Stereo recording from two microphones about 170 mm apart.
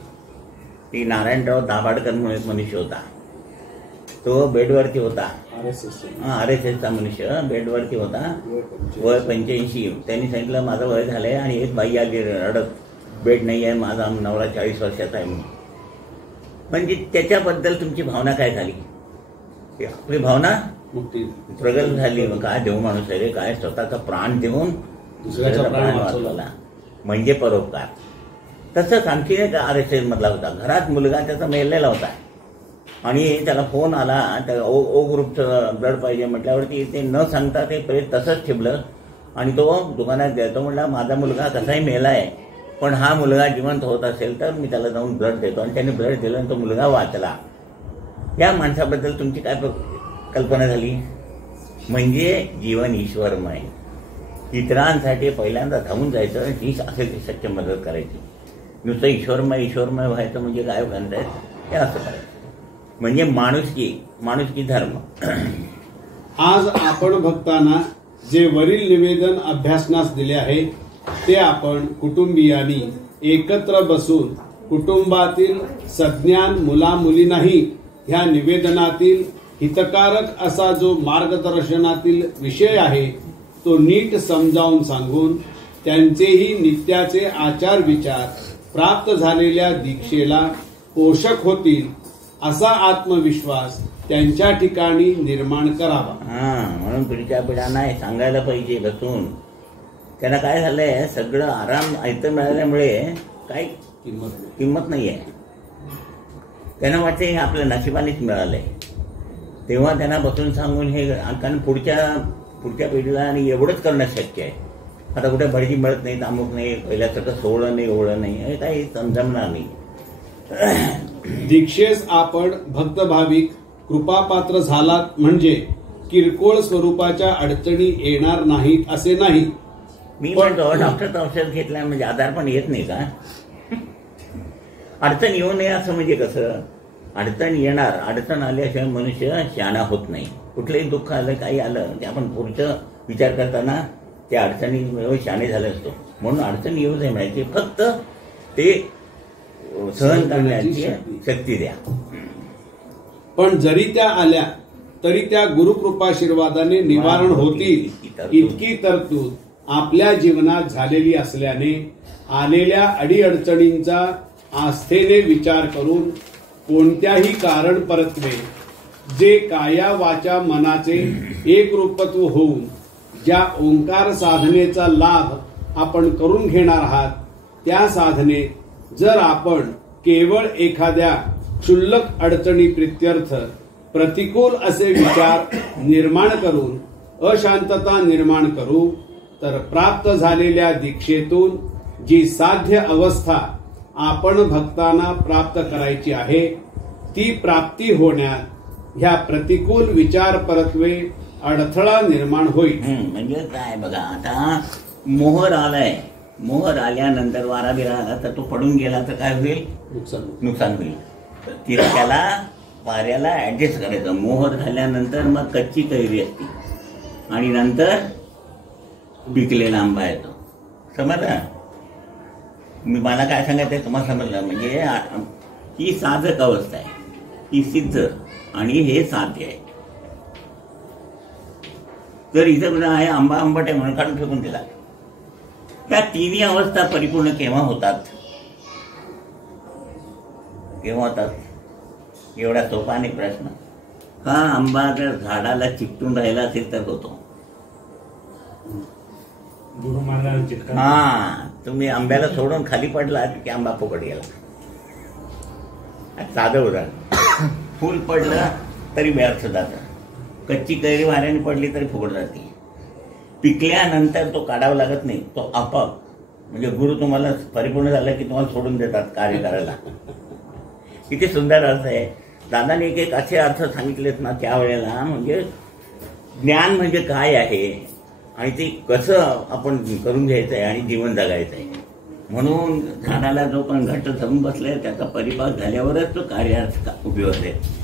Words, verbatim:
ती नारायणराव दाभाडकर म्हणून एक मनुष्य होता. तो बेडवरती होता. आर एस एसचा मनुष्य बेडवरती होता. वय पंच्याऐंशी. त्यांनी सांगितलं माझं वय झालंय आणि एक बाई आली रडत, बेड नाही आहे, माझा नवरा चाळीस वर्षाचा आहे म्हणून. म्हणजे त्याच्याबद्दल तुमची भावना काय झाली? आपली भावना मुक्ती प्रगल्भ झाली. काय देऊ माणूस आहे रे, काय स्वतःचा प्राण देऊन दुसऱ्याचा प्राण वाचवला म्हणजे परोपकार. तसंच आणखी एक आर एस एस मधला होता. घरात मुलगा त्याचा मेलेला होता आणि त्याला फोन आला, त्या ओ ओ ग्रुपचं ब्लड पाहिजे म्हटल्यावरती ते न सांगता ते पहिले तसंच ठेवलं आणि तो दुकानात गेला. तो म्हटला माझा मुलगा कसाही मेला आहे, पण हा मुलगा जिवंत होत असेल तर मी त्याला जाऊन ब्लड देतो. आणि त्याने ब्लड दिलं आणि तो मुलगा वाचला. या माणसाबद्दल तुमची काय कल्पना झाली? म्हणजे जीवन ईश्वरमय. इतरांसाठी पहिल्यांदा धावून जायचं, ही असेल ती सच्च मदत करायची. नुसतं ईश्वरमय ईश्वरमय व्हायचं म्हणजे काय म्हणत आहेत हे असं करायचं. म्हणजे माणुसकी माणुसकी धर्म. आज आपण भक्तांना जे वरील निवेदन अभ्यासनास दिले आहे ते आपण कुटुंबियांनी एकत्र बसून कुटुंबातील सज्ञान मुलामुलींनाही ह्या निवेदनातील हितकारक असा जो मार्गदर्शनातील विषय आहे तो नीट समजावून सांगून त्यांचेही नित्याचे आचार विचार प्राप्त झालेल्या दीक्षेला पोषक होतील असा आत्मविश्वास त्यांच्या ठिकाणी निर्माण करावा. हा म्हणून पिढीच्या पिढ्यांना हे सांगायला पाहिजे बसून. त्यांना काय झालंय, सगळं आराम ऐकतं मिळाल्यामुळे काही किंमत किंमत नाहीये. त्यांना वाटतं हे आपल्या नशिबानेच मिळालंय. तेव्हा त्यांना बसून सांगून हे, कारण पुढच्या पुढच्या पिढीला आणि एवढंच करणं शक्य आहे. आता कुठे भडजी मिळत नाही, अमुक नाही, पहिल्यासारखं सोहळं नाही, ओळं नाही, हे काही समजणार नाही. दीक्षेस आपण भक्त भाविक कृपापात्र झालात म्हणजे किरकोळ स्वरूपाच्या अडचणी येणार नाहीत असे नाही. मी म्हणतो डॉक्टरचं औषध घेतल्या म्हणजे आधार पण येत नाही का? अडचण येऊ नये असं म्हणजे कसं? अडचण येणार. अडचण आल्याशिवाय मनुष्य शहाणा होत नाही. कुठलंही दुःख आलं, काही आलं ते आपण पुढचं विचार करताना त्या अडचणी शहाणे झाले असतो. म्हणून अडचण येऊ नये म्हणायची, फक्त ते सहन करण्याची शक्ती द्या. पण जरी त्या आल्या तरी त्या गुरुकृपाशीर्वादाने निवारण होतील इतकी तरतूद आपल्या जीवनात झालेली असल्याने आलेल्या अडीअडचणींचा आस्थेने विचार करून कोणत्याही कारण परत्वे जे काया वाचा मनाचे एक रूपत्व होऊन ज्या ओंकार साधनेचा लाभ आपण करून घेणार आहात त्या साधने जर आपण केवळ एखाद्या क्षुल्लक अडचणी प्रित्यर्थ प्रतिकूल असे विचार निर्माण करून अशांतता निर्माण करू तर प्राप्त झालेल्या दीक्षेतून जी साध्य अवस्था आपण भक्तांना प्राप्त करायची आहे ती प्राप्ती होण्यात ह्या प्रतिकूल विचार परत्वे अडथळा निर्माण होईल. म्हणजे काय बघा, आता मोहर आलाय, मोहर आल्यानंतर वारा बिरा आला तर तो पडून गेला तर काय होईल? नुकसान नुकसान होईल. त्याला वाऱ्याला ऍडजस्ट करायचं. मोहर झाल्यानंतर मग कच्ची कैरी असते आणि नंतर पिकलेला आंबा येतो. समजलं? मी मला काय सांगायचं तुम्हाला समजलं? म्हणजे ही साधक अवस्था आहे, ही सिद्ध आणि हे साध्य आहे. जर इथं आहे आंबा आंबट आहे म्हणून काढून फेकून दिला. त्या तिन्ही अवस्था परिपूर्ण केव्हा होतात? केव्हा होतात? एवढा सोपा नाही प्रश्न. हा आंबा जर झाडाला चिकटून राहिला असेल तर होतो. हा तुम्ही आंब्याला सोडून खाली पडलात की आंबा फुकट गेला. साधं उदाहरण. फुल पडलं तरी व्यर्थ जातं. कच्ची कैरी वाऱ्याने पडली तरी फुकट जाते. पिकल्यानंतर तो काढावा लागत नाही, तो आपोआप. म्हणजे गुरु तुम्हाला परिपूर्ण झाला की तुम्हाला सोडून देतात कार्य करायला. किती सुंदर अर्थ आहे. दादाने एक एक असे अर्थ सांगितलेत ना त्यावेळेला. म्हणजे ज्ञान म्हणजे काय आहे आणि ते कसं आपण करून घ्यायचं आहे आणि जीवन जगायचं आहे. म्हणून झाडाला जो पण घट्ट धरून बसलाय त्याचा परिपाक झाल्यावरच तो कार्यार्थ उपयोग आहे.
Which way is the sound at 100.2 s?
15° left (ahead or behind).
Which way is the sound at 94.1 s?
30° left (ahead or behind).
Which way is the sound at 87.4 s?
30° left (ahead or behind).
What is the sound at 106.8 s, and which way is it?
Speech, 15° left (ahead or behind).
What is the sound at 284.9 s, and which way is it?
Speech, centre (ahead or behind).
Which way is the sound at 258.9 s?
5° left (ahead or behind).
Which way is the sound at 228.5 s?
Centre (ahead or behind).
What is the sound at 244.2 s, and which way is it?
Speech, centre (ahead or behind).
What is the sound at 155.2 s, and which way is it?
A man's voice, 35° left (ahead or behind).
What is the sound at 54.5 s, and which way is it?
A man's voice, 10° left (ahead or behind).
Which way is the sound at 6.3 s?
15° left (ahead or behind).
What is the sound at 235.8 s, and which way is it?
A man's voice, centre (ahead or behind).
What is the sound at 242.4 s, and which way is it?
Speech, 5° left (ahead or behind).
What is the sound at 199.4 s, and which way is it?
Speech, 35° left (ahead or behind).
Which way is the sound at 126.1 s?
35° left (ahead or behind).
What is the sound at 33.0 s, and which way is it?
Speech, 15° left (ahead or behind).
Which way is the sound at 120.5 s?
10° left (ahead or behind).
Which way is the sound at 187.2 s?
35° left (ahead or behind).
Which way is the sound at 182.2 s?
35° left (ahead or behind).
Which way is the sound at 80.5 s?
35° left (ahead or behind).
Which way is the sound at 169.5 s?
35° left (ahead or behind).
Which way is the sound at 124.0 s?
35° left (ahead or behind).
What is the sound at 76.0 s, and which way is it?
A man's voice, 35° left (ahead or behind).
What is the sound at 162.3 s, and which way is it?
A man's voice, 35° left (ahead or behind).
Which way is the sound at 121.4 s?
35° left (ahead or behind).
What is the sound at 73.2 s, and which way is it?
A man's voice, 35° left (ahead or behind).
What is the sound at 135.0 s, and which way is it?
Speech, 15° left (ahead or behind).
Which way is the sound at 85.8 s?
30° left (ahead or behind).